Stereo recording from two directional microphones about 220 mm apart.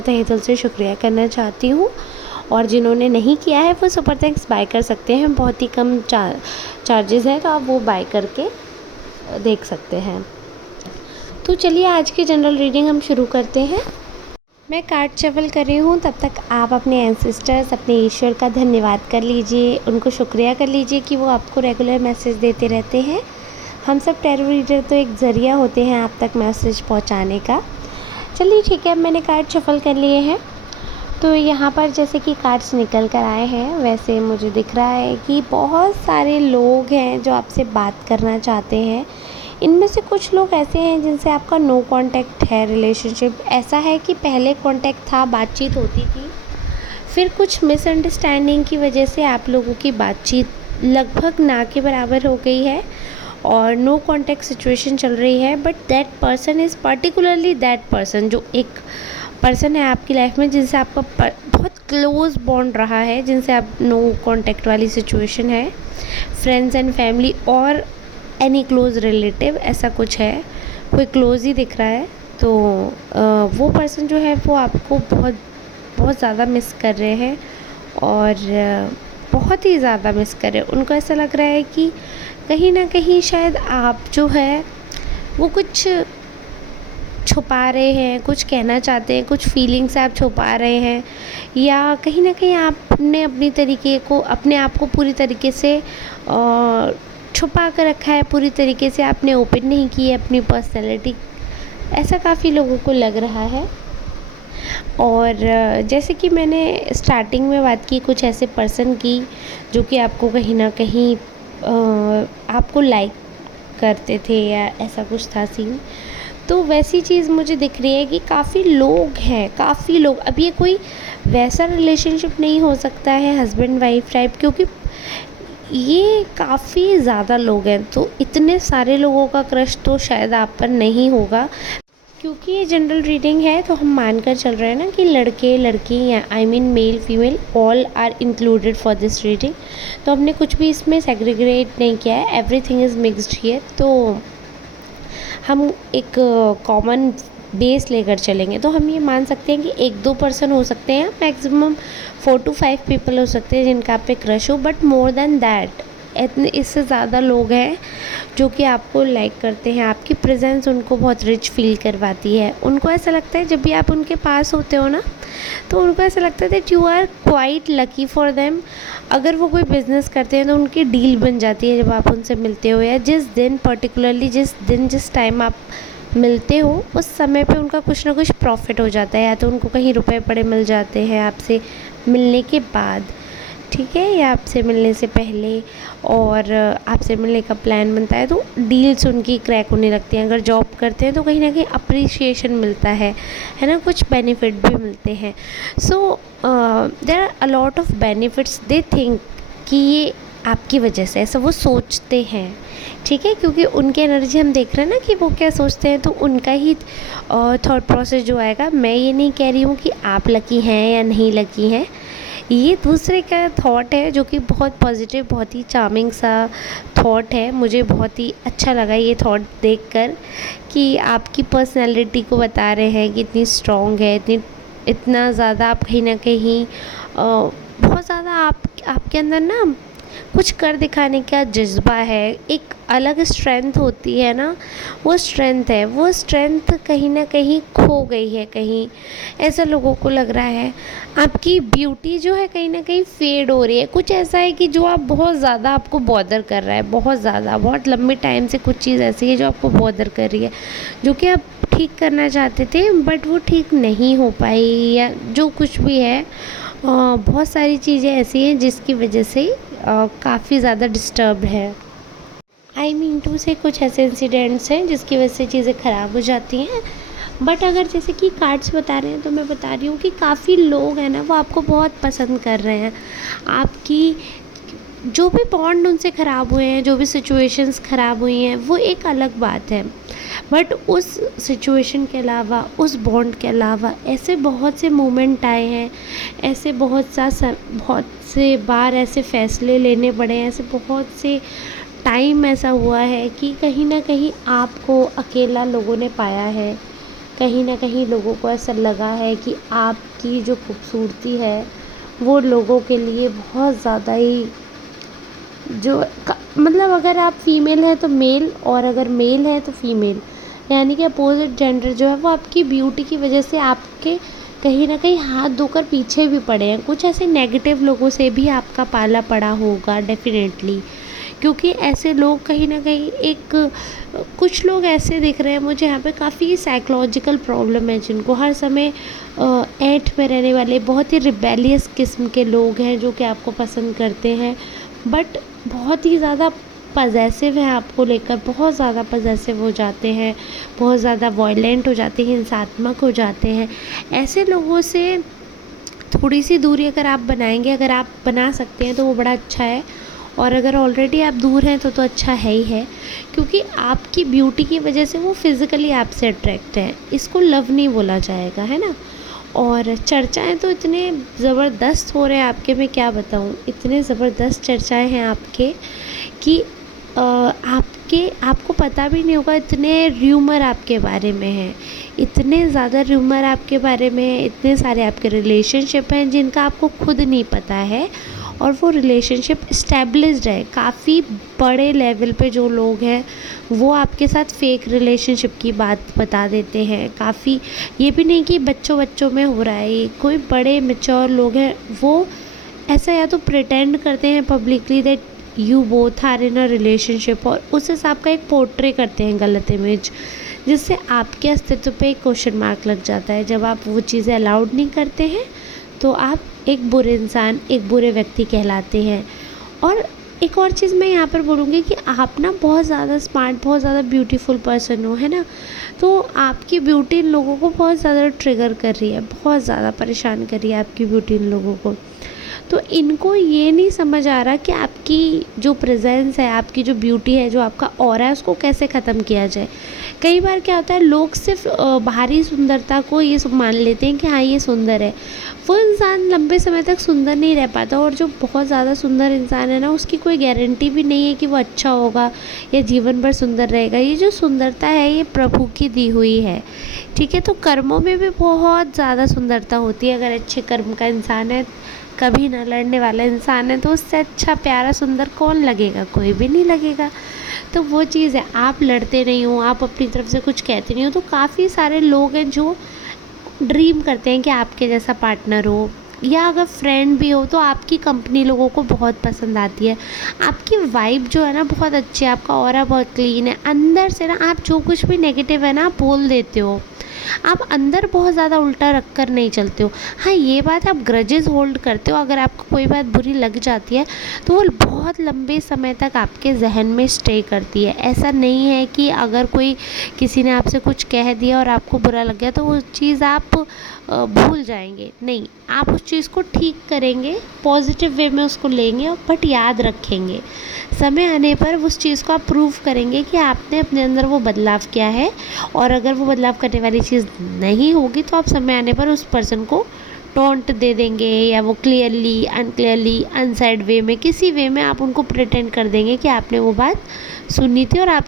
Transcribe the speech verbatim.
तहे दिल से शुक्रिया करना चाहती हूँ। और जिन्होंने नहीं किया है वो सुपर थैंक्स बाय कर सकते हैं, बहुत ही कम चार चार्जेस है, तो आप वो बाय करके देख सकते हैं। तो चलिए आज की जनरल रीडिंग हम शुरू करते हैं। मैं कार्ड शफल कर रही हूँ, तब तक आप अपने एंसेस्टर्स, अपने ईश्वर का धन्यवाद कर लीजिए, उनको शुक्रिया कर लीजिए कि वो आपको रेगुलर मैसेज देते रहते हैं। हम सब टैरो रीडर तो एक ज़रिया होते हैं आप तक मैसेज पहुँचाने का। चलिए ठीक है, अब मैंने कार्ड शफल कर लिए हैं। तो यहाँ पर जैसे कि कार्ड्स निकल कर आए हैं, वैसे मुझे दिख रहा है कि बहुत सारे लोग हैं जो आपसे बात करना चाहते हैं। इनमें से कुछ लोग ऐसे हैं जिनसे आपका नो कांटेक्ट है। रिलेशनशिप ऐसा है कि पहले कांटेक्ट था, बातचीत होती थी, फिर कुछ मिसअंडरस्टैंडिंग की वजह से आप लोगों की बातचीत लगभग ना के बराबर हो गई है और नो कांटेक्ट सिचुएशन चल रही है। But that person is particularly that person, जो एक पर्सन है आपकी लाइफ में जिनसे आपका बहुत क्लोज बॉन्ड रहा है, जिनसे आप नो कांटेक्ट वाली सिचुएशन है, फ्रेंड्स एंड फैमिली और एनी क्लोज रिलेटिव, ऐसा कुछ है, कोई क्लोज ही दिख रहा है। तो आ, वो पर्सन जो है वो आपको बहुत बहुत ज़्यादा मिस कर रहे हैं और बहुत ही ज़्यादा मिस कर रहे हैं। उनको ऐसा लग रहा है कि कहीं ना कहीं शायद आप जो है वो कुछ छुपा रहे हैं, कुछ कहना चाहते हैं, कुछ फीलिंग्स आप छुपा रहे हैं, या कहीं ना कहीं आपने अपनी तरीके को अपने आप को पूरी तरीके से आ, छुपा कर रखा है, पूरी तरीके से आपने ओपन नहीं की है अपनी पर्सनैलिटी। ऐसा काफ़ी लोगों को लग रहा है। और जैसे कि मैंने स्टार्टिंग में बात की कुछ ऐसे पर्सन की जो कि आपको कहीं ना कहीं आ, आपको लाइक करते थे या ऐसा कुछ था सीन, तो वैसी चीज़ मुझे दिख रही है कि काफ़ी लोग हैं, काफ़ी लोग। अब ये कोई वैसा रिलेशनशिप नहीं हो सकता है हस्बैंड वाइफ टाइप, क्योंकि ये काफ़ी ज़्यादा लोग हैं, तो इतने सारे लोगों का क्रश तो शायद आप पर नहीं होगा। क्योंकि ये जनरल रीडिंग है तो हम मानकर चल रहे हैं ना कि लड़के लड़की या I mean male female all are included for this reading, तो हमने कुछ भी इसमें सेग्रीगेट नहीं किया है, एवरीथिंग इज़ मिक्सड हियर। तो हम एक कॉमन बेस लेकर चलेंगे तो हम ये मान सकते हैं कि एक दो पर्सन हो सकते हैं, maximum four to five people हो सकते हैं जिनका आप पे क्रश हो, बट मोर देन दैट इतने इससे ज़्यादा लोग हैं जो कि आपको लाइक करते हैं। आपकी प्रेजेंस उनको बहुत रिच फील करवाती है। उनको ऐसा लगता है जब भी आप उनके पास होते हो ना, तो उनको ऐसा लगता है that you are quite lucky for them. अगर वो कोई बिज़नेस करते हैं तो उनकी डील बन जाती है जब आप उनसे मिलते हो, या जिस दिन पर्टिकुलरली जिस दिन जिस टाइम आप मिलते हो उस समय पे उनका कुछ ना कुछ प्रॉफिट हो जाता है, या तो उनको कहीं रुपए पड़े मिल जाते हैं आपसे मिलने के बाद, ठीक है, या आपसे मिलने से पहले, और आपसे मिलने का प्लान बनता है तो डील्स उनकी क्रैक होने लगती हैं। अगर जॉब करते हैं तो कहीं ना कहीं अप्रिसिएशन मिलता है है ना, कुछ बेनिफिट भी मिलते हैं। So there are a lot of benefits, they think कि ये आपकी वजह से, ऐसा वो सोचते हैं, ठीक है, क्योंकि उनकी एनर्जी हम देख रहे हैं ना कि वो क्या सोचते हैं, तो उनका ही थॉट प्रोसेस जो आएगा। मैं ये नहीं कह रही हूँ कि आप लकी हैं या नहीं लकी हैं, ये दूसरे का थॉट है जो कि बहुत पॉजिटिव, बहुत ही चार्मिंग सा थॉट है। मुझे बहुत ही अच्छा लगा ये थॉट देखकर कि आपकी पर्सनैलिटी को बता रहे हैं कि इतनी स्ट्रॉन्ग है, इतनी इतना ज़्यादा आप कहीं ना कहीं बहुत ज़्यादा आप आपके अंदर ना कुछ कर दिखाने का जज्बा है, एक अलग स्ट्रेंथ होती है ना, वो स्ट्रेंथ है, वो स्ट्रेंथ कहीं ना कहीं खो गई है कहीं, ऐसा लोगों को लग रहा है। आपकी ब्यूटी जो है कहीं ना कहीं फेड हो रही है, कुछ ऐसा है कि जो आप बहुत ज़्यादा आपको बॉदर कर रहा है, बहुत ज़्यादा, बहुत लंबे टाइम से कुछ चीज़ ऐसी है जो आपको बॉदर कर रही है, जो कि आप ठीक करना चाहते थे बट वो ठीक नहीं हो पाई, या जो कुछ भी है, आ, बहुत सारी चीज़ें ऐसी हैं जिसकी वजह से काफ़ी ज़्यादा डिस्टर्ब है। आई मीन टू से कुछ ऐसे इंसिडेंट्स हैं जिसकी वजह से चीज़ें ख़राब हो जाती हैं। बट अगर जैसे कि कार्ड्स बता रहे हैं तो मैं बता रही हूँ कि काफ़ी लोग हैं ना वो आपको बहुत पसंद कर रहे हैं। आपकी जो भी बॉन्ड उनसे ख़राब हुए हैं, जो भी सिचुएशंस ख़राब हुई हैं, वो एक अलग बात है। बट उस सिचुएशन के अलावा, उस बॉन्ड के अलावा ऐसे बहुत से मोमेंट आए हैं, ऐसे बहुत सा बहुत से बार ऐसे फ़ैसले लेने पड़े हैं, ऐसे बहुत से टाइम ऐसा हुआ है कि कहीं ना कहीं आपको अकेला लोगों ने पाया है। कहीं ना कहीं लोगों को ऐसा लगा है कि आपकी जो खूबसूरती है वो लोगों के लिए बहुत ज़्यादा ही जो मतलब अगर आप फीमेल हैं तो मेल, और अगर मेल है तो फीमेल, यानी कि अपोजिट जेंडर जो है वो आपकी ब्यूटी की वजह से आपके कहीं ना कहीं हाथ धोकर पीछे भी पड़े हैं। कुछ ऐसे नेगेटिव लोगों से भी आपका पाला पड़ा होगा डेफिनेटली, क्योंकि ऐसे लोग कहीं ना कहीं एक कुछ लोग ऐसे दिख रहे हैं मुझे यहाँ पे काफ़ी साइकोलॉजिकल प्रॉब्लम है, जिनको हर समय ऐंठ में रहने वाले बहुत ही रिबेलियस किस्म के लोग हैं जो कि आपको पसंद करते हैं, बट बहुत ही ज़्यादा पजेसिव है आपको लेकर, बहुत ज़्यादा पजेसिव हो जाते हैं, बहुत ज़्यादा वॉयलेंट हो जाते हैं, हिंसात्मक हो जाते हैं। ऐसे लोगों से थोड़ी सी दूरी अगर आप बनाएंगे, अगर आप बना सकते हैं तो वो बड़ा अच्छा है, और अगर ऑलरेडी आप दूर हैं तो तो अच्छा है ही है, क्योंकि आपकी ब्यूटी की वजह से वो फिज़िकली आपसे अट्रैक्ट है। इसको लव नहीं बोला जाएगा, है ना। और चर्चाएं तो इतने ज़बरदस्त हो रहे हैं आपके, मैं क्या बताऊं, इतने ज़बरदस्त चर्चाएं हैं आपके कि आ, आपके आपको पता भी नहीं होगा, इतने र्यूमर आपके बारे में हैं, इतने ज़्यादा र्यूमर आपके बारे में हैं, इतने सारे आपके रिलेशनशिप हैं जिनका आपको खुद नहीं पता है, और वो रिलेशनशिप इस्टेब्लिश्ड है। काफ़ी बड़े लेवल पे जो लोग हैं वो आपके साथ फेक रिलेशनशिप की बात बता देते हैं। काफ़ी ये भी नहीं कि बच्चों बच्चों में हो रहा है, कोई बड़े मैच्योर लोग हैं वो ऐसा या तो प्रिटेंड करते हैं publicly that you both are in a relationship, और उस हिसाब का एक पोर्ट्रे करते हैं गलत इमेज, जिससे आपके अस्तित्व पे एक क्वेश्चन मार्क लग जाता है। जब आप वो चीज़ें अलाउड नहीं करते हैं तो आप एक बुरे इंसान, एक बुरे व्यक्ति कहलाते हैं। और एक और चीज़ मैं यहाँ पर बोलूँगी कि आप ना बहुत ज़्यादा स्मार्ट, बहुत ज़्यादा ब्यूटीफुल पर्सन हो, है ना, तो आपकी ब्यूटी इन लोगों को बहुत ज़्यादा ट्रिगर कर रही है, बहुत ज़्यादा परेशान कर रही है आपकी ब्यूटी इन लोगों को। तो इनको ये नहीं समझ आ रहा कि आपकी जो प्रेजेंस है, आपकी जो ब्यूटी है, जो आपका ऑरा है, उसको कैसे ख़त्म किया जाए। कई बार क्या होता है, लोग सिर्फ बाहरी सुंदरता को ये मान लेते हैं कि हाँ ये सुंदर है, वो इंसान लंबे समय तक सुंदर नहीं रह पाता। और जो बहुत ज़्यादा सुंदर इंसान है ना, उसकी कोई गारंटी भी नहीं है कि वो अच्छा होगा या जीवन भर सुंदर रहेगा। ये जो सुंदरता है ये प्रभु की दी हुई है, ठीक है। तो कर्मों में भी बहुत ज़्यादा सुंदरता होती है। अगर अच्छे कर्म का इंसान है, कभी ना लड़ने वाला इंसान है, तो उससे अच्छा प्यारा सुंदर कौन लगेगा, कोई भी नहीं लगेगा। तो वो चीज़ है, आप लड़ते नहीं हो, आप अपनी तरफ से कुछ कहते नहीं हो, तो काफ़ी सारे लोग हैं जो ड्रीम करते हैं कि आपके जैसा पार्टनर हो, या अगर फ्रेंड भी हो तो आपकी कंपनी लोगों को बहुत पसंद आती है। आपकी वाइब जो है ना बहुत अच्छी है, आपका ऑरा बहुत क्लीन है, अंदर से ना आप जो कुछ भी नेगेटिव है ना आप बोल देते हो, आप अंदर बहुत ज़्यादा उल्टा रख कर नहीं चलते हो। हाँ ये बात, आप ग्रजेस होल्ड करते हो, अगर आपको कोई बात बुरी लग जाती है तो वो बहुत लंबे समय तक आपके जहन में स्टे करती है। ऐसा नहीं है कि अगर कोई किसी ने आपसे कुछ कह दिया और आपको बुरा लग गया तो वो चीज़ आप भूल जाएंगे, नहीं, आप उस चीज़ को ठीक करेंगे, पॉजिटिव वे में उसको लेंगे, बट याद रखेंगे। समय आने पर उस चीज़ को आप प्रूव करेंगे कि आपने अपने अंदर वो बदलाव किया है, और अगर वो बदलाव करने वाली चीज़ नहीं होगी तो आप समय आने पर उस पर्सन को टोंट दे देंगे, या वो क्लियरली, अनक्लियरली, अनसाइड वे में, किसी वे में आप उनको प्रिटेंड कर देंगे कि आपने वो बात सुनी थी और आपने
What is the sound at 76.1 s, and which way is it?
A woman's voice, 35° right (ahead or behind).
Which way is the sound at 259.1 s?
35° right (ahead or behind).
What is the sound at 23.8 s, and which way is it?
Speech, 30° right (ahead or behind).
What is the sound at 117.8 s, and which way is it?
A woman's voice, 25° right (ahead or behind).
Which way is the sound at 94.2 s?
35° right (ahead or behind).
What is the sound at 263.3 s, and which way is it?
A woman's voice, 35° right (ahead or behind).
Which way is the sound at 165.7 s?
40° right (ahead or behind).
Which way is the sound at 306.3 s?
15° right (ahead or behind).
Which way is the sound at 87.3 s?
35° right (ahead or behind).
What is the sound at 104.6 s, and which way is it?
A woman's voice, 35° right (ahead or behind).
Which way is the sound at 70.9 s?
40° right (ahead or behind).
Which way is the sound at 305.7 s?
10° right (ahead or behind).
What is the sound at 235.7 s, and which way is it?
A woman's voice, 40° right (ahead or behind).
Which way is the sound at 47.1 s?
35° right (ahead or behind).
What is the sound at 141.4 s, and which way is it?
A woman's voice, 25° right (ahead or behind).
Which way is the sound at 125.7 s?
30° right (ahead or behind).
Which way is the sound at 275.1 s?
35° right (ahead or behind).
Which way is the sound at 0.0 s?
30° right (ahead or behind).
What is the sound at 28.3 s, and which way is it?
A woman's voice, 20° right (ahead or behind).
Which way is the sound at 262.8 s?
30° right (ahead or behind).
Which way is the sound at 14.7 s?
35° right (ahead or behind).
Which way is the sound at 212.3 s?
40° right (ahead or behind).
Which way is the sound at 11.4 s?
25° right (ahead or behind).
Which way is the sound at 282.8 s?
35° right (ahead or behind).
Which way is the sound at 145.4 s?
30° right (ahead or behind).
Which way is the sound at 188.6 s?
35° right (ahead or behind).